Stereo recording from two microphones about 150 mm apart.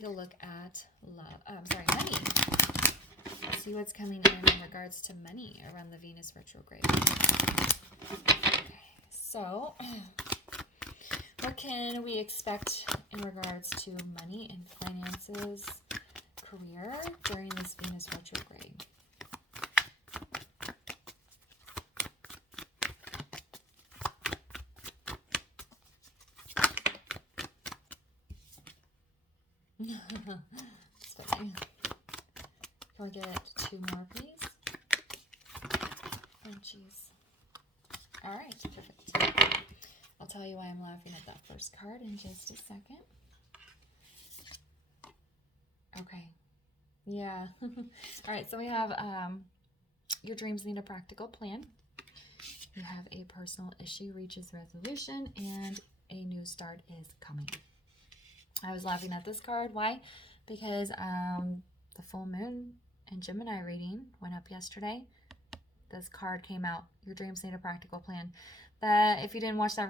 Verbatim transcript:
to look at love. Oh, I'm sorry, money. Let's see what's coming in in regards to money around the Venus retrograde. Okay, so what can we expect in regards to money and finances, career during this Venus retrograde? It's funny. Can we get two more, please? Oh, jeez. All right, perfect. I'll tell you why I'm laughing at that first card in just a second. Okay. Yeah. All right, so we have um, your dreams need a practical plan. You have a personal issue reaches resolution, and a new start is coming. I was laughing at this card. Why? Because um, the full moon and Gemini reading went up yesterday. This card came out. Your dreams need a practical plan. That if you didn't watch that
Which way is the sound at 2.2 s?
5° left (ahead or behind).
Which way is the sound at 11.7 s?
50° left (ahead or behind).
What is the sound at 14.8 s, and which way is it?
Speech, centre (ahead or behind).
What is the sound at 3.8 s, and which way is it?
Speech, 60° left (ahead or behind).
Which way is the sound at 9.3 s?
45° left (ahead or behind).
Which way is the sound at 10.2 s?
Centre (ahead or behind).